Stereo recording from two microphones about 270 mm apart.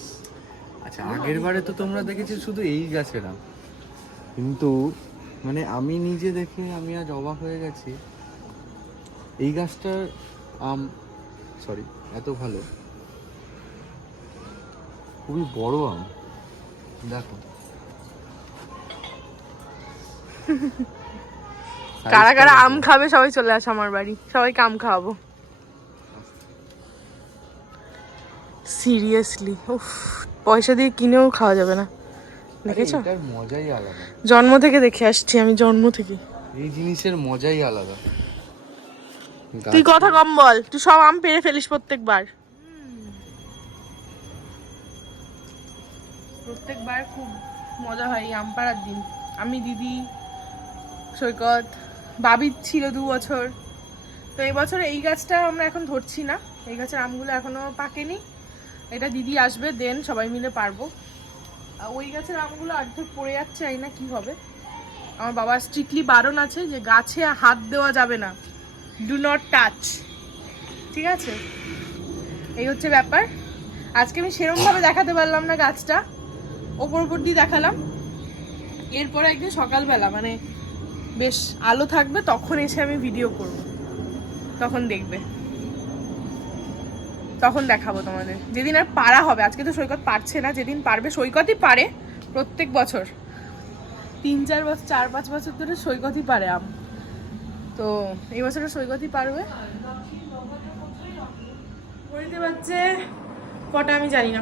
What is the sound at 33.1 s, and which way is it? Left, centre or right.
Speech, right.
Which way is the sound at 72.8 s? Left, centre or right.
Centre.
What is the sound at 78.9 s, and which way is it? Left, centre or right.
A woman's voice, left.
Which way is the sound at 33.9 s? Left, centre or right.
Centre.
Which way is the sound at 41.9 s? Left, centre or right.
Centre.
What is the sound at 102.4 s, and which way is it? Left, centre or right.
A woman's voice, centre.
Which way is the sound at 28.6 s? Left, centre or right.
Centre.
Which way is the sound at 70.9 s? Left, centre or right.
Centre.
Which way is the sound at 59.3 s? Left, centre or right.
Centre.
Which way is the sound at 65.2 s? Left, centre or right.
Centre.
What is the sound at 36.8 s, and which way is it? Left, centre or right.
Speech, right.